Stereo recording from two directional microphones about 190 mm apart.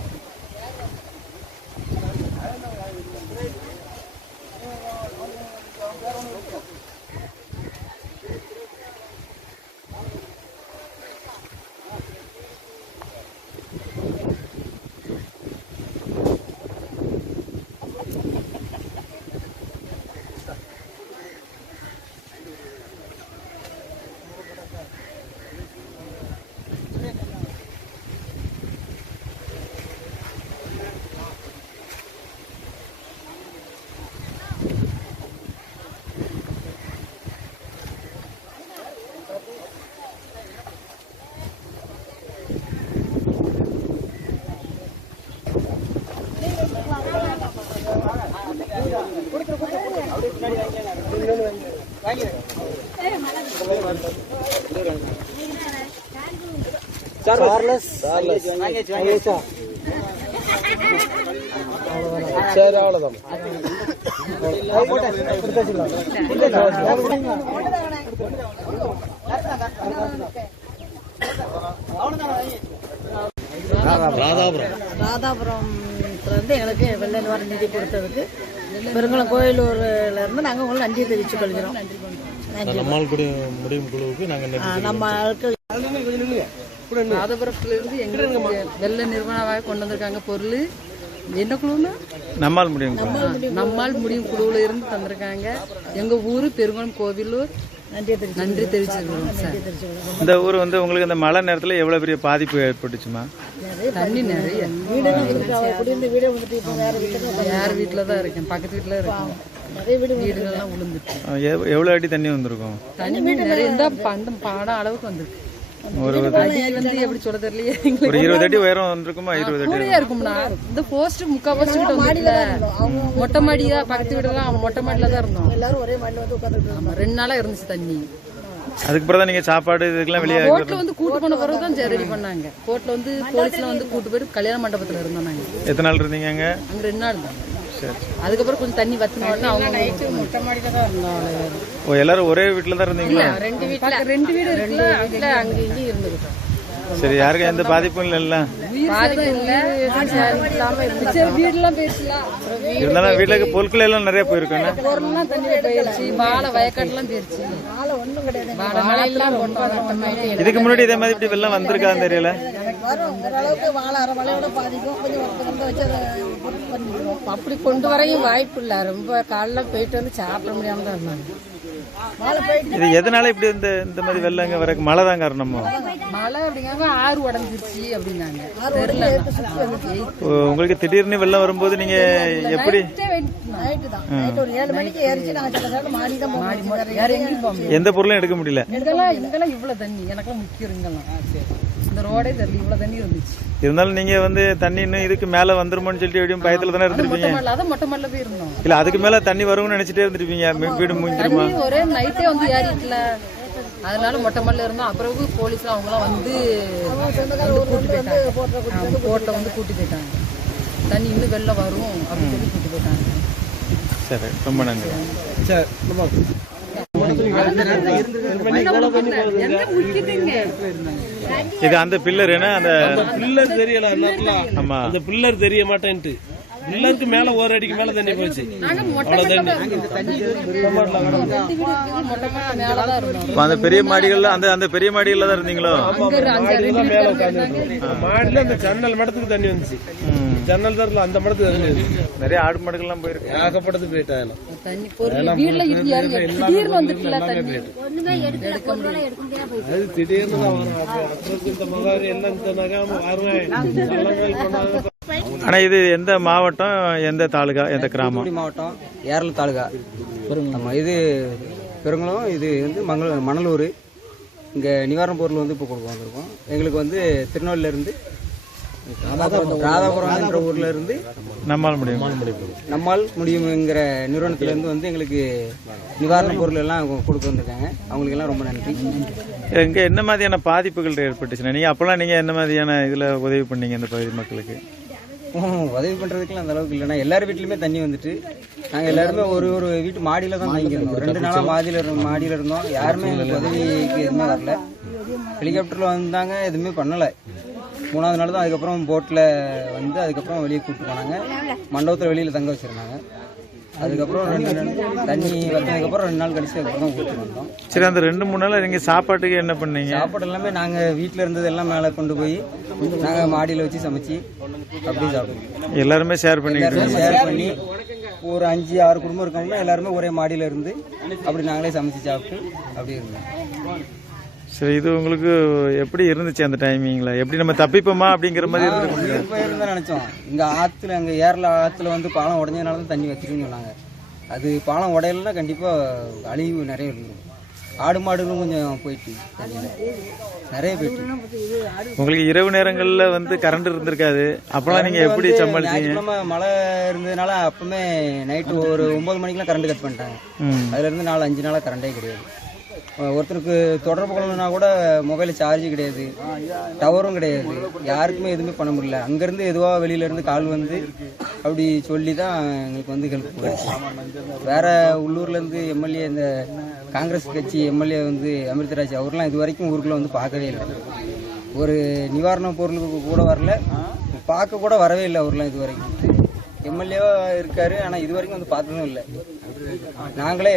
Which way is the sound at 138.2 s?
Centre (ahead or behind).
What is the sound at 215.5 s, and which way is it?
Speech, 65° right (ahead or behind).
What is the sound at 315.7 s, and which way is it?
Speech, 15° left (ahead or behind).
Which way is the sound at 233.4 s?
15° left (ahead or behind).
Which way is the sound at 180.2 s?
10° left (ahead or behind).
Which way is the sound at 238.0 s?
65° left (ahead or behind).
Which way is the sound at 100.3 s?
5° left (ahead or behind).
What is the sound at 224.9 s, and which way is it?
A man's voice, 45° left (ahead or behind).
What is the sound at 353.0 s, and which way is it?
A man's voice, 5° left (ahead or behind).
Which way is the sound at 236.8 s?
60° left (ahead or behind).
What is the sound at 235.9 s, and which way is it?
Speech, 60° right (ahead or behind).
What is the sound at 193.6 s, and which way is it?
A man's voice, 10° left (ahead or behind).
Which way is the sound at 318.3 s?
10° left (ahead or behind).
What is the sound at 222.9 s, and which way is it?
A man's voice, 65° left (ahead or behind).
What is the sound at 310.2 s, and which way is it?
Speech, centre (ahead or behind).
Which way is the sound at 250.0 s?
70° left (ahead or behind).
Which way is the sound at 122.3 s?
Centre (ahead or behind).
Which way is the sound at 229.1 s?
50° left (ahead or behind).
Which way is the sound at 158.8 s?
30° right (ahead or behind).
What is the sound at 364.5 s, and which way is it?
A man's voice, centre (ahead or behind).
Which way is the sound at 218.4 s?
65° left (ahead or behind).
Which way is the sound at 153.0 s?
10° left (ahead or behind).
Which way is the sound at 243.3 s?
75° left (ahead or behind).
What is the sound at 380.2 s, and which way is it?
A man's voice, 5° left (ahead or behind).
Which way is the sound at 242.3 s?
5° left (ahead or behind).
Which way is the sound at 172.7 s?
10° left (ahead or behind).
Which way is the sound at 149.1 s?
50° left (ahead or behind).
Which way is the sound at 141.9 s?
Centre (ahead or behind).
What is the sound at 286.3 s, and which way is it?
A man's voice, centre (ahead or behind).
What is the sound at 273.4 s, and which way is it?
Speech, 5° left (ahead or behind).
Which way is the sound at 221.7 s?
5° right (ahead or behind).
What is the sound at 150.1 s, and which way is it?
Speech, 10° right (ahead or behind).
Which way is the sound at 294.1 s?
60° right (ahead or behind).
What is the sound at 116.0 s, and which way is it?
A man's voice, centre (ahead or behind).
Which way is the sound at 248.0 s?
65° right (ahead or behind).